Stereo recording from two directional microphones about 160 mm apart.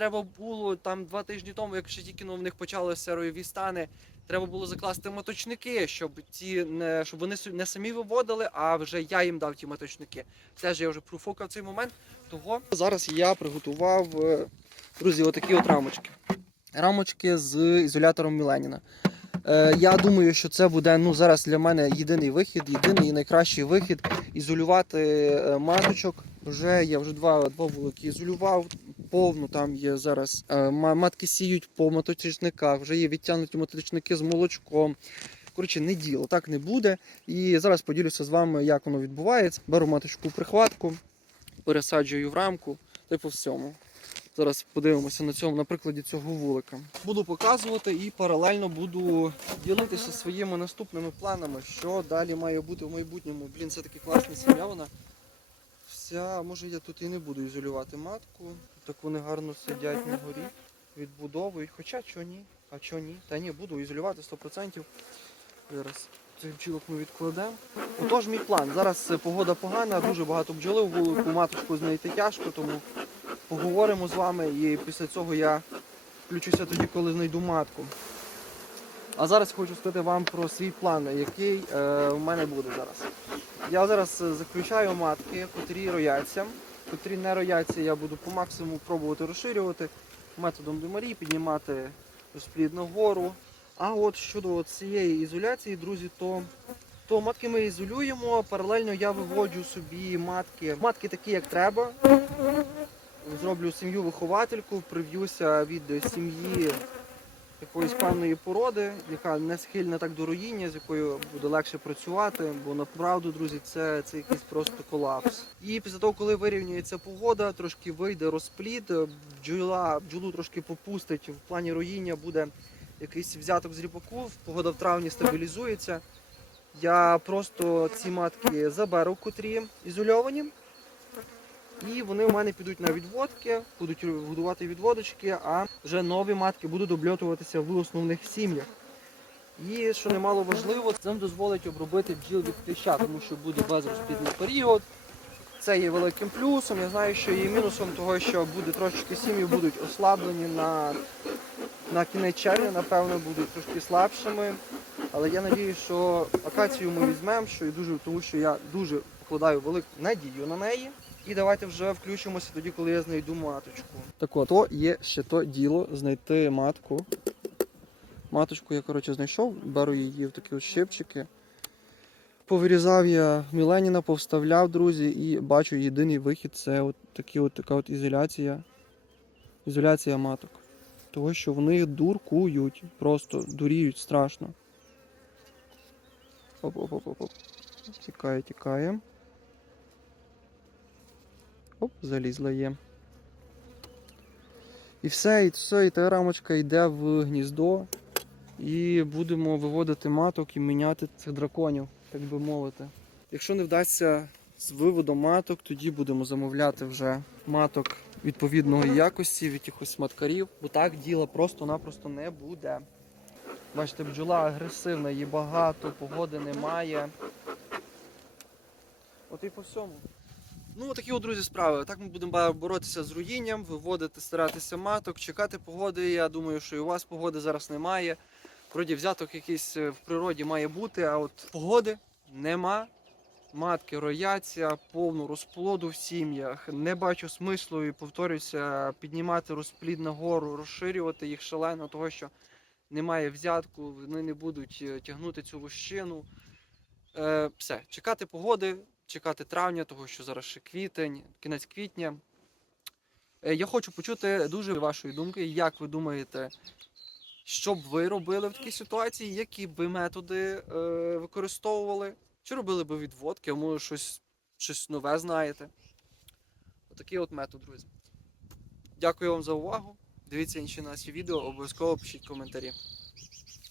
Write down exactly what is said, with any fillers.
Треба було там два тижні тому, як ще тільки ну, в них почалися ройові стани, треба було закласти маточники, щоб ці не щоб вони не самі виводили, а вже я їм дав ті маточники. Теж я вже профукав цей момент. Того зараз я приготував, друзі, отакі от рамочки. Рамочки з ізолятором Міленіна. Е, я думаю, що це буде ну, зараз для мене єдиний вихід, єдиний і найкращий вихід. Ізолювати маточок. Вже я вже два, два вулики ізолював. Повно там є зараз. Е, матки сіють по маточниках, вже є відтягнуті маточники з молочком. Коротше, не діло, так не буде. І зараз поділюся з вами, як воно відбувається. Беру маточку в прихватку, пересаджую в рамку та й по всьому. Зараз подивимося на цьому, на прикладі цього вулика. Буду показувати і паралельно буду ділитися своїми наступними планами, що далі має бути в майбутньому. Блін, це таки класна сім'я вона. Вся, може я тут і не буду ізолювати матку. Так вони гарно сидять на горі, відбудовують. Хоча, чого ні? А чого ні? Та ні, буду ізолювати сто відсотків. Зараз цих бджілок ми відкладемо. Отож мій план. Зараз погода погана, дуже багато бджоли в вулику, маточку знайти тяжко, тому поговоримо з вами і після цього я включуся тоді, коли знайду матку. А зараз хочу сказати вам про свій план, який е, в мене буде зараз. Я зараз заключаю матки, котрі рояться. Котрі не рояться, я буду по максимуму пробувати розширювати методом Демарі, піднімати розплід нагору. А от щодо цієї ізоляції, друзі, то, то матки ми ізолюємо, паралельно я виводжу собі матки, матки такі, як треба. Зроблю сім'ю-виховательку, прив'юся від сім'ї якоїсь певної породи, яка не схильна так до роїння, з якою буде легше працювати, бо направду, друзі, це, це якийсь просто колапс. І після того, коли вирівнюється погода, трошки вийде розплід, бджола, бджолу трошки попустить, в плані роїння буде якийсь взяток з ріпаку, погода в травні стабілізується. Я просто ці матки заберу, котрі ізольовані. І вони у мене підуть на відводки, будуть годувати відводочки, а вже нові матки будуть обльотуватися в основних сім'ях. І, що немало важливо, це дозволить обробити бджіл від кліща, тому що буде безрозплідний період. Це є великим плюсом. Я знаю, що є мінусом того, що буде трошечки сім'ї будуть ослаблені на, на кінець червня, напевно, будуть трошки слабшими. Але я надію, що акацію ми візьмемо, що і дуже, тому що я дуже покладаю велику надію на неї. І давайте вже включимося тоді, коли я знайду маточку. Так от, то є ще то діло, знайти матку. Маточку я, коротше, знайшов, беру її в такі от щипчики. Повирізав я Міленіна, повставляв, друзі, і бачу єдиний вихід – це от такі от, така от ізоляція. Ізоляція маток. Того, що вони дуркують, просто дуріють страшно. Оп-оп-оп-оп. Тікає, тікає. Оп, залізла є. І все, і все, і та рамочка йде в гніздо. І будемо виводити маток і міняти цих драконів, так би мовити. Якщо не вдасться з виводом маток, тоді будемо замовляти вже маток відповідної якості від якихось маткарів. Бо так діла просто-напросто не буде. Бачите, бджола агресивна, її багато, погоди немає. От і по всьому. Ну, такі от, друзі, справи. Так ми будемо боротися з руїнням, виводити, старатися маток, чекати погоди. Я думаю, що і у вас погоди зараз немає. Вроді взяток якийсь в природі має бути, а от погоди нема. Матки рояться, повну розплоду в сім'ях. Не бачу смислу, і повторюся, піднімати розплід нагору, розширювати їх шалено, того що немає взятку, вони не будуть тягнути цю вощину. Е, все, чекати погоди. Чекати травня, того що зараз ще квітень, кінець квітня. Я хочу почути дуже вашої думки, як ви думаєте, що б ви робили в такій ситуації, які б методи е, використовували, чи робили б відводки, а може щось, щось нове знаєте. Отакий от метод, друзі. Дякую вам за увагу, дивіться інші наші відео, обов'язково пишіть коментарі.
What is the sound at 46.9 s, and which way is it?
Speech, 20° right (ahead or behind).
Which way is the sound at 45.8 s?
20° left (ahead or behind).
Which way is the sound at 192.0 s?
20° left (ahead or behind).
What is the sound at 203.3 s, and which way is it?
Speech, 85° left.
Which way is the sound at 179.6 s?
40° left (ahead or behind).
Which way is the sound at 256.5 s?
70° left (ahead or behind).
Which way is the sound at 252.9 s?
5° left (ahead or behind).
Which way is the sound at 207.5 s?
70° left (ahead or behind).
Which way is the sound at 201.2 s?
15° left (ahead or behind).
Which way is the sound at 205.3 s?
55° left (ahead or behind).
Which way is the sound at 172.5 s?
10° left (ahead or behind).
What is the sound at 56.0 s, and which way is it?
Speech, 25° right (ahead or behind).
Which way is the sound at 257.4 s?
Centre (ahead or behind).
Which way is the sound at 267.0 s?
Centre (ahead or behind).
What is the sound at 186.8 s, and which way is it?
Wild animals, 20° left (ahead or behind).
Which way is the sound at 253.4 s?
Centre (ahead or behind).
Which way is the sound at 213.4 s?
15° left (ahead or behind).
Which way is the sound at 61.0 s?
15° right (ahead or behind).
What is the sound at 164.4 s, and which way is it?
Speech, 20° left (ahead or behind).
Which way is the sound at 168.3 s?
35° left (ahead or behind).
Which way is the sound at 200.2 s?
45° left (ahead or behind).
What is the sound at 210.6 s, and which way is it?
Speech, 70° left (ahead or behind).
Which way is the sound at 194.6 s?
20° left (ahead or behind).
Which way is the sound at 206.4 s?
20° left (ahead or behind).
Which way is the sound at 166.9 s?
30° left (ahead or behind).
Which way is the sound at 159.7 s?
Centre (ahead or behind).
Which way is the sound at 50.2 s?
10° right (ahead or behind).